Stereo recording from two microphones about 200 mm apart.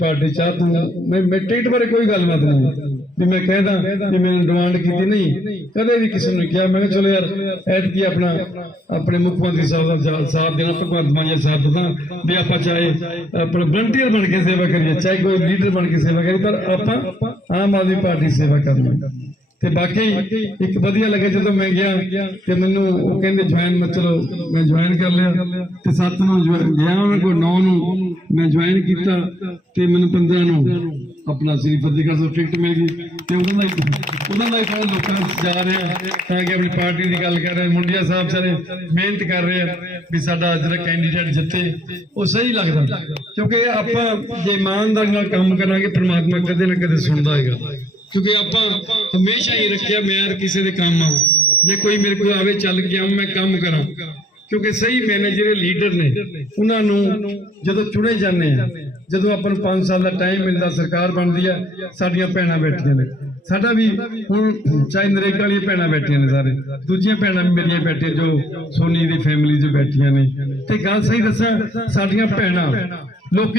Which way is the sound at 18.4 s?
45° left (ahead or behind).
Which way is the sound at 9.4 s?
35° left (ahead or behind).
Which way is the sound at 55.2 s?
40° left (ahead or behind).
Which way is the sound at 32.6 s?
40° right (ahead or behind).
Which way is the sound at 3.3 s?
45° left (ahead or behind).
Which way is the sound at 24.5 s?
25° left (ahead or behind).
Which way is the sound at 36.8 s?
55° right (ahead or behind).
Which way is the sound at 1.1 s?
40° left (ahead or behind).